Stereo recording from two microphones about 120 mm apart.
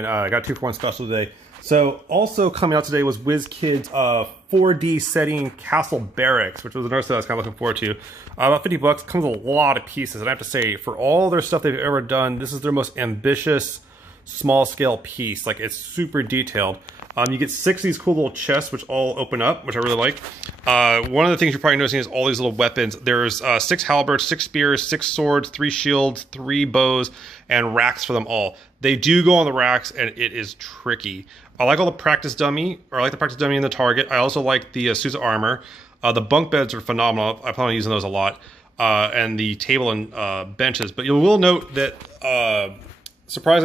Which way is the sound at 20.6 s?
5° left (ahead or behind).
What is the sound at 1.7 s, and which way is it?
Speech, 70° right (ahead or behind).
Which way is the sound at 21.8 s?
Centre (ahead or behind).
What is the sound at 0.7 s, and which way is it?
Speech, 50° right (ahead or behind).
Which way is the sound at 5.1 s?
20° right (ahead or behind).